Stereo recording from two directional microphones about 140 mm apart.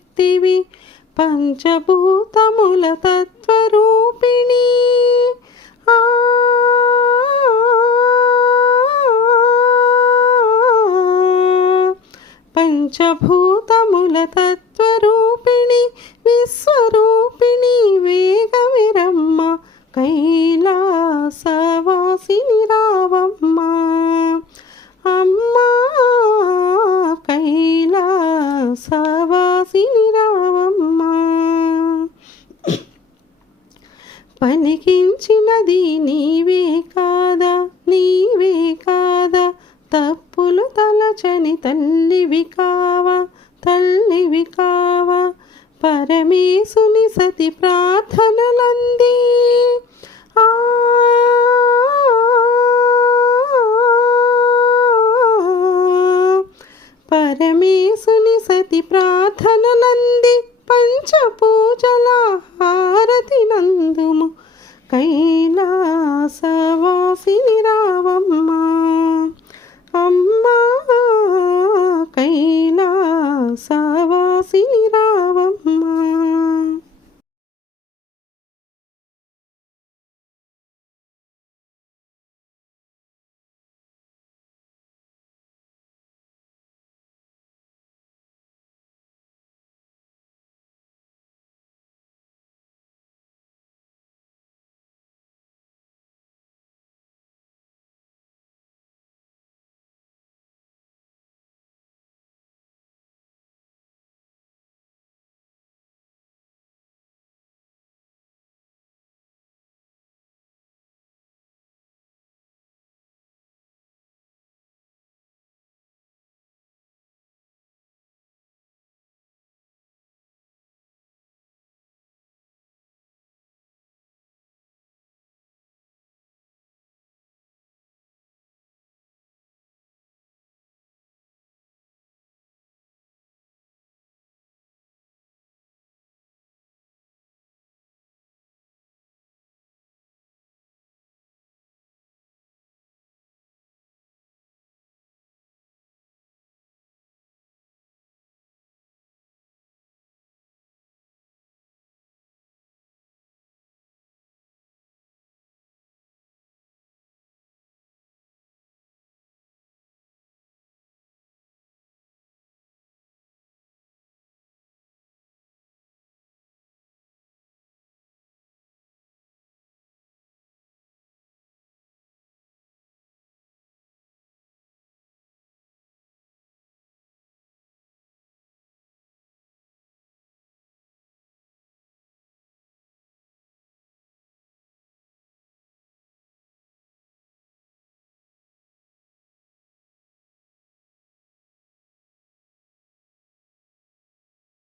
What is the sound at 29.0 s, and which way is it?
Music, 30° left (ahead or behind).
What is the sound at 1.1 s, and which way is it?
Humming, 35° left (ahead or behind).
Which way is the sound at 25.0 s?
30° left (ahead or behind).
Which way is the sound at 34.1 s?
35° left (ahead or behind).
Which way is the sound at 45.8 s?
35° left (ahead or behind).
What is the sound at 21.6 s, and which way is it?
Music, 35° left (ahead or behind).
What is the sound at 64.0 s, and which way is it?
Humming, 40° left (ahead or behind).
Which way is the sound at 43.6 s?
30° left (ahead or behind).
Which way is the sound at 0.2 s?
35° left (ahead or behind).